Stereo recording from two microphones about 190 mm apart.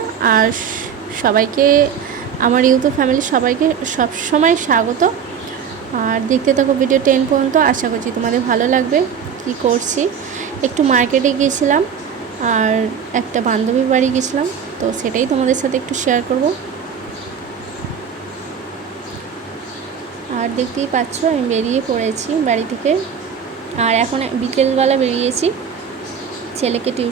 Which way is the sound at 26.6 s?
35° right (ahead or behind).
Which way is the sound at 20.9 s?
40° right (ahead or behind).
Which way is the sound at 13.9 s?
40° right (ahead or behind).